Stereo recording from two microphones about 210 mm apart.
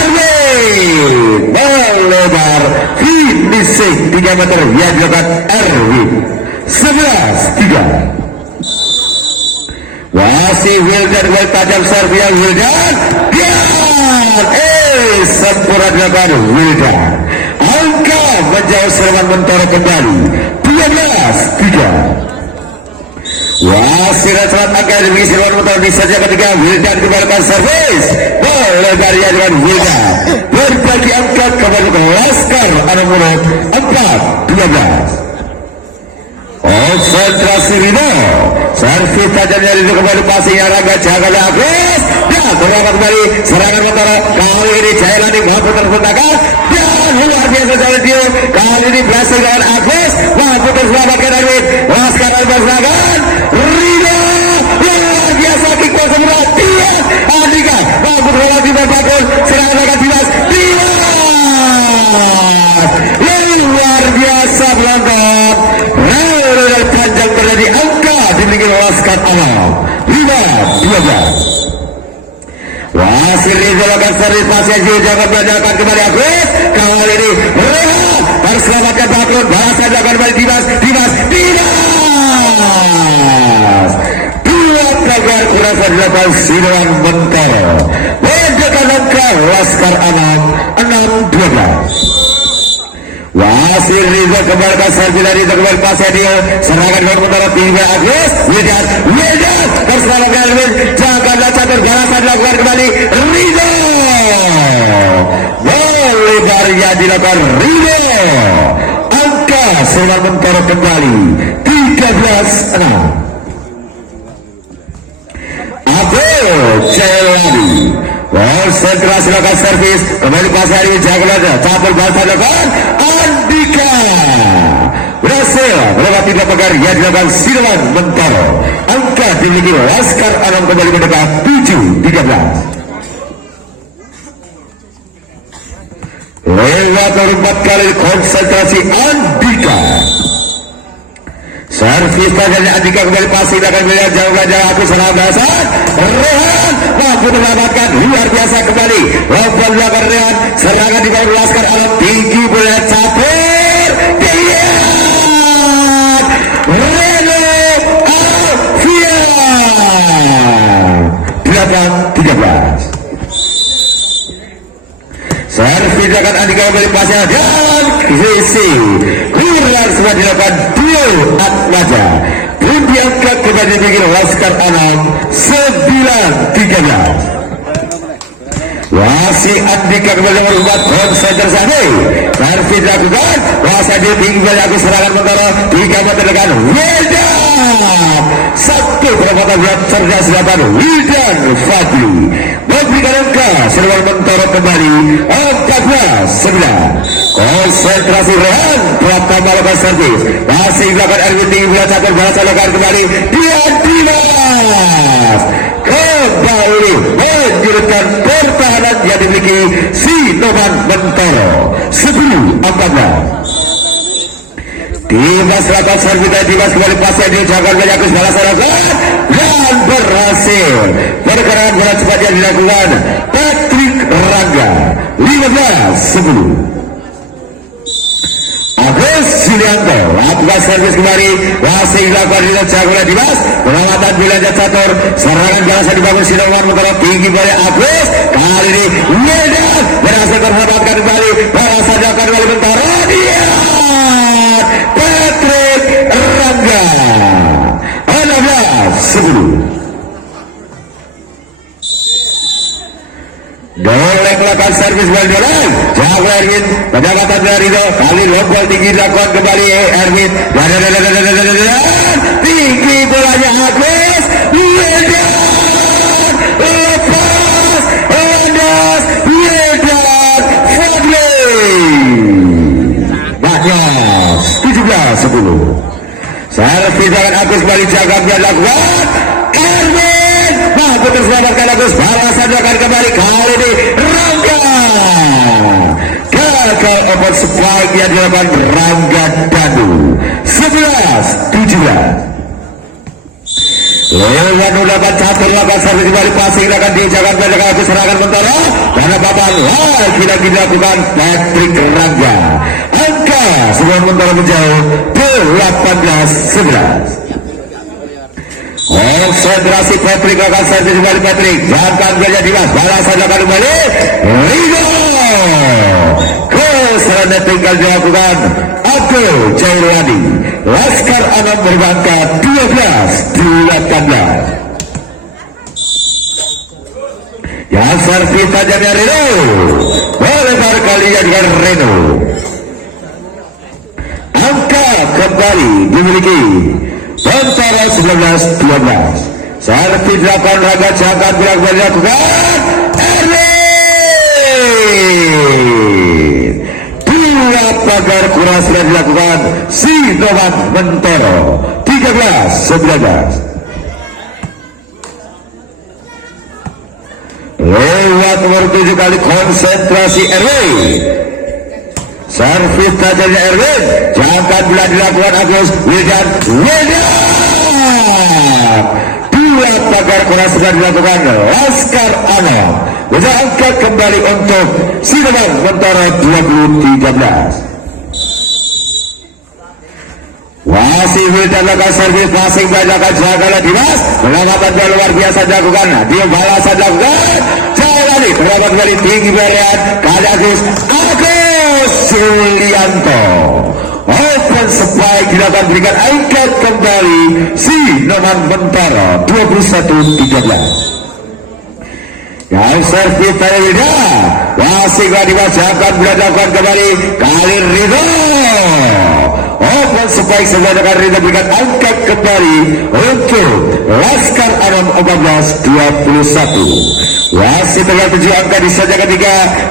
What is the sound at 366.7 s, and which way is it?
Vehicle, 45° right (ahead or behind).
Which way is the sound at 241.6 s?
45° right (ahead or behind).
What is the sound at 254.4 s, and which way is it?
A man's voice, 45° right (ahead or behind).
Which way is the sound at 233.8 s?
45° right (ahead or behind).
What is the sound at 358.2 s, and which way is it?
A man's voice, 45° right (ahead or behind).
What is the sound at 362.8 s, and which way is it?
A man's voice, 45° right (ahead or behind).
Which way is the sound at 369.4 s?
45° right (ahead or behind).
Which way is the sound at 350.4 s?
45° right (ahead or behind).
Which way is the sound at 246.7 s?
45° right (ahead or behind).